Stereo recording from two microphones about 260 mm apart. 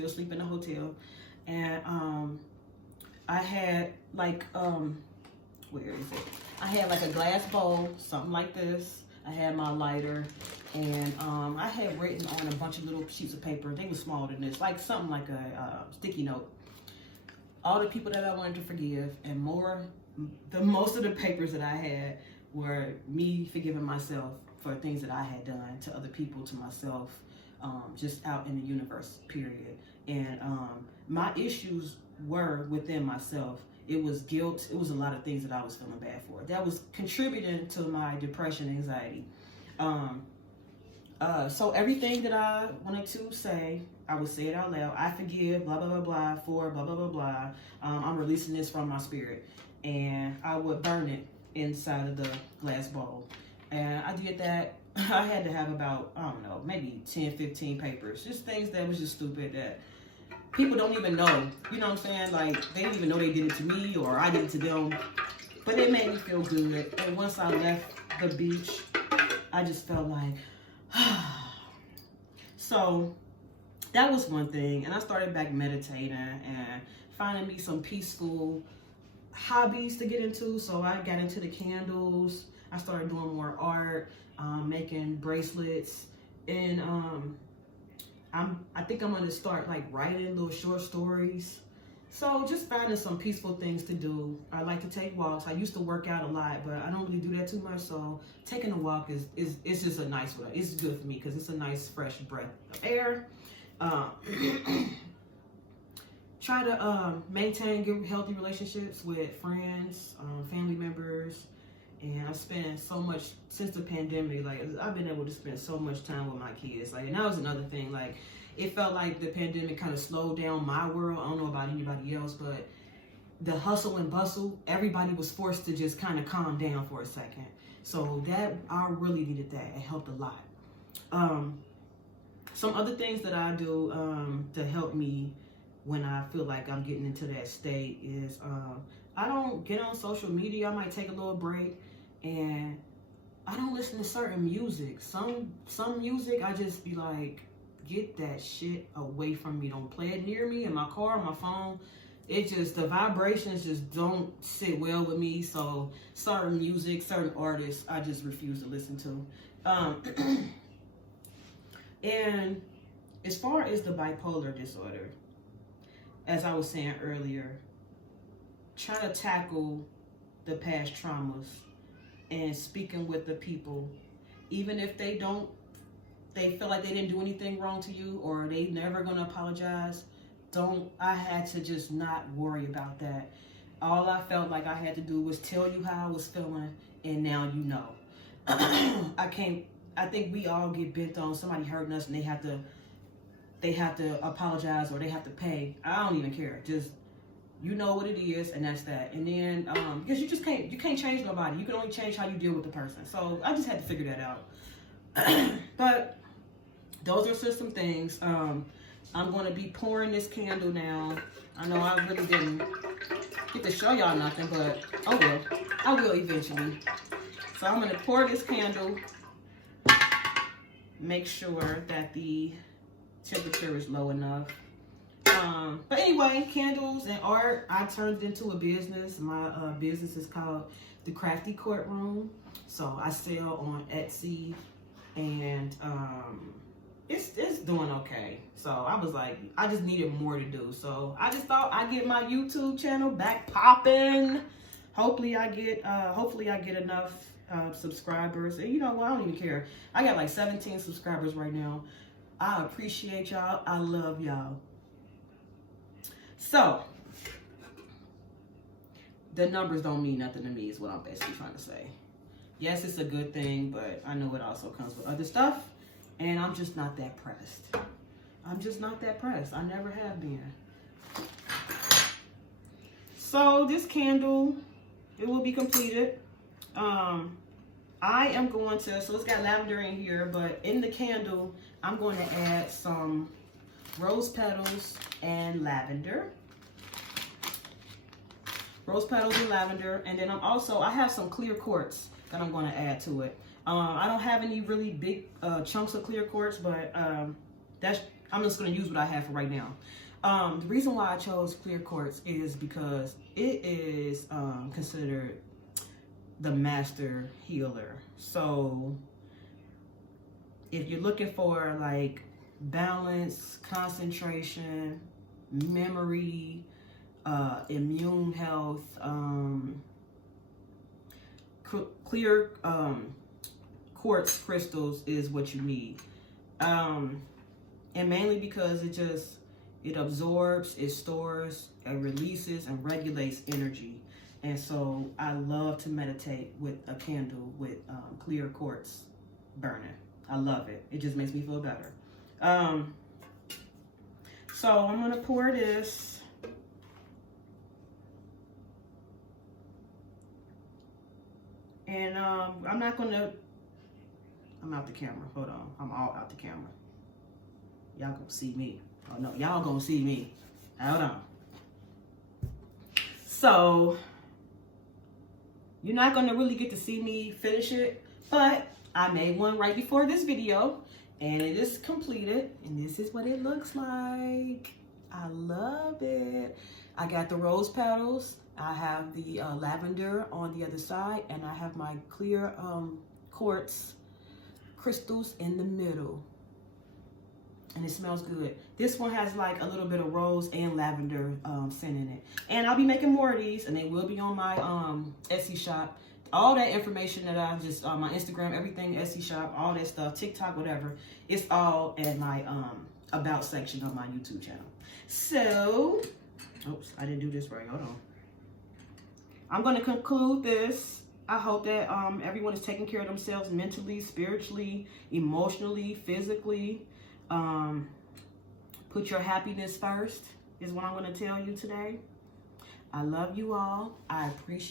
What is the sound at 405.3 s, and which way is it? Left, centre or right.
Speech, centre.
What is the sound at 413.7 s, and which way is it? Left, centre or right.
Speech, centre.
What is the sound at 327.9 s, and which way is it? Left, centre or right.
Speech, centre.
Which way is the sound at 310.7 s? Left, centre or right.
Centre.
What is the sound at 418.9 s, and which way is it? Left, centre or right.
Speech, centre.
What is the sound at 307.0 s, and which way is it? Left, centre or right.
Speech, centre.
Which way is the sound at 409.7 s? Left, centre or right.
Centre.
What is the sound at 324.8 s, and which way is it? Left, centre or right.
Speech, centre.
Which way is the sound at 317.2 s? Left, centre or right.
Centre.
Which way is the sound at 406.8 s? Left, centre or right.
Centre.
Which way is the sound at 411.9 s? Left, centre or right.
Centre.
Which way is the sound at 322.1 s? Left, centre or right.
Centre.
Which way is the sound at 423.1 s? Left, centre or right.
Centre.